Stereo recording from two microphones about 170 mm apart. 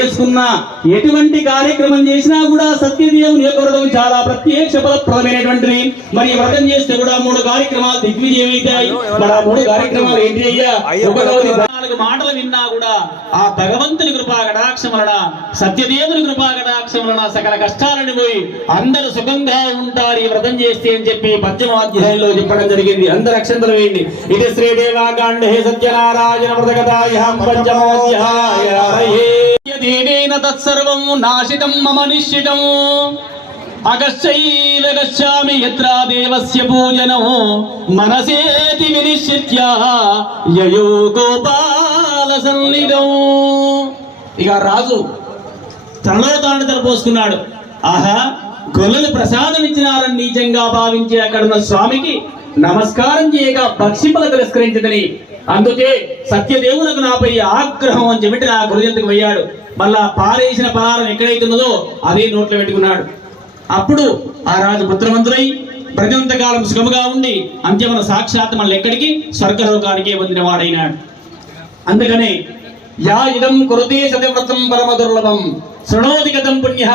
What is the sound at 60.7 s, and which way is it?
A man's voice, 25° right (ahead or behind).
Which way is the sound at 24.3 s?
50° left (ahead or behind).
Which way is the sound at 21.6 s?
50° left (ahead or behind).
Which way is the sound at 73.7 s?
15° left (ahead or behind).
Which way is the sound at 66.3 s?
40° right (ahead or behind).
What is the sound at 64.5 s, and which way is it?
A man's voice, 20° right (ahead or behind).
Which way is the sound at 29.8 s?
25° right (ahead or behind).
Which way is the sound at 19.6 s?
65° left (ahead or behind).